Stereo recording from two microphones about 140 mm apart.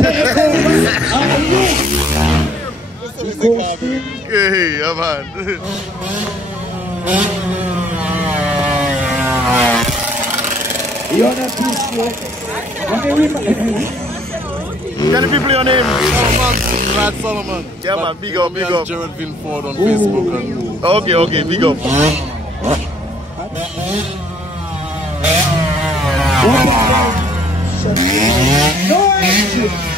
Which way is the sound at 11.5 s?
25° right (ahead or behind).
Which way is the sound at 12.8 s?
15° right (ahead or behind).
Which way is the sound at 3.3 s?
65° right (ahead or behind).